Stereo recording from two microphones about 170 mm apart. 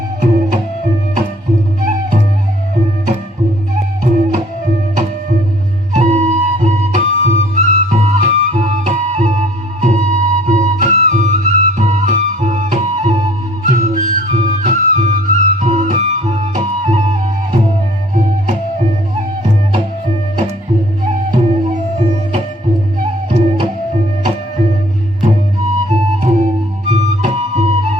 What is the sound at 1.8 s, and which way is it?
Music, 50° right (ahead or behind).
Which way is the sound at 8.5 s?
40° right (ahead or behind).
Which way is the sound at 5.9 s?
40° right (ahead or behind).